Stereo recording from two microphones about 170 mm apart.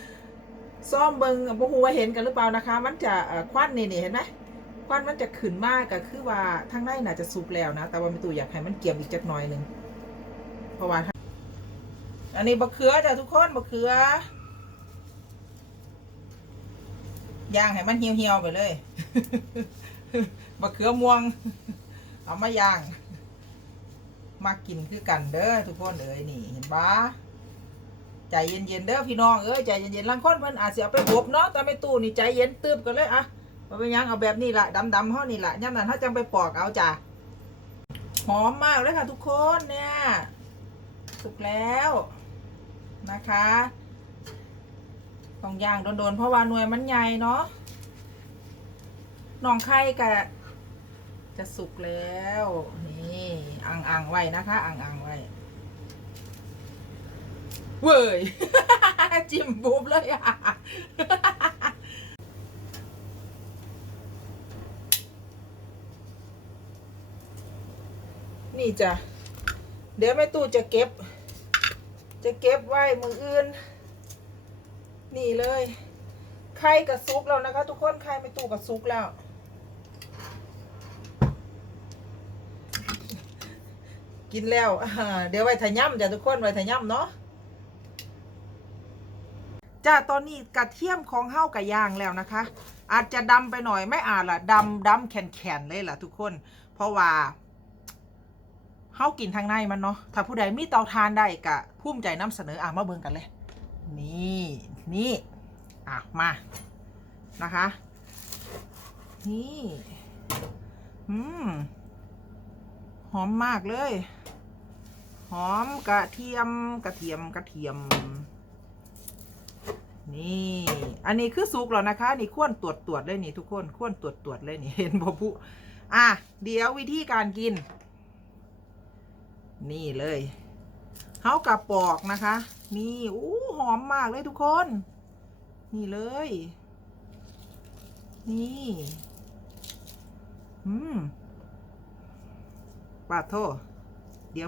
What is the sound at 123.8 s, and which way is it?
Speech, 10° left (ahead or behind).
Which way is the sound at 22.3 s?
35° left (ahead or behind).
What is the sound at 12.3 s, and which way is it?
A woman's voice, 35° left (ahead or behind).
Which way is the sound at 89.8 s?
5° left (ahead or behind).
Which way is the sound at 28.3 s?
35° left (ahead or behind).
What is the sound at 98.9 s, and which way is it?
A woman's voice, 5° left (ahead or behind).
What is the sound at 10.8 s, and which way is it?
Speech, 20° left (ahead or behind).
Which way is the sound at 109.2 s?
10° left (ahead or behind).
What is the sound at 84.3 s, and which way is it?
Speech, 25° left (ahead or behind).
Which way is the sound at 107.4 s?
10° left (ahead or behind).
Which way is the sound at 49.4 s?
30° left (ahead or behind).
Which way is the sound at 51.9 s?
25° left (ahead or behind).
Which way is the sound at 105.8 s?
10° left (ahead or behind).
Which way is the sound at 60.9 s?
30° left (ahead or behind).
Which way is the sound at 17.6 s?
40° left (ahead or behind).